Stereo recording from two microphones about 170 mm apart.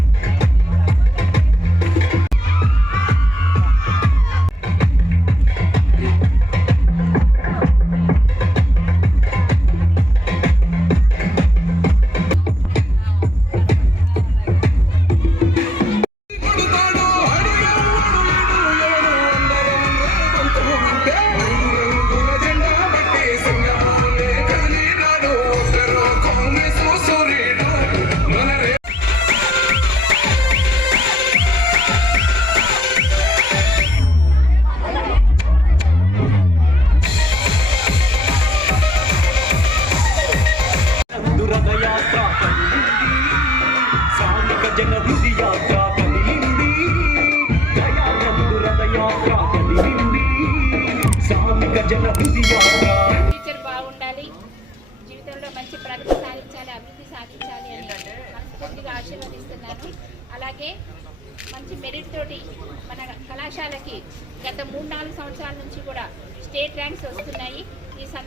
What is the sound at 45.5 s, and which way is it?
Music, 55° right (ahead or behind).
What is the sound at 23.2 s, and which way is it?
Music, 70° right (ahead or behind).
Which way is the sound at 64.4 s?
10° right (ahead or behind).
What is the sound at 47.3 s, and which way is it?
Music, 70° right (ahead or behind).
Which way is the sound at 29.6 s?
30° right (ahead or behind).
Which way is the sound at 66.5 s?
10° right (ahead or behind).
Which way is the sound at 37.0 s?
30° right (ahead or behind).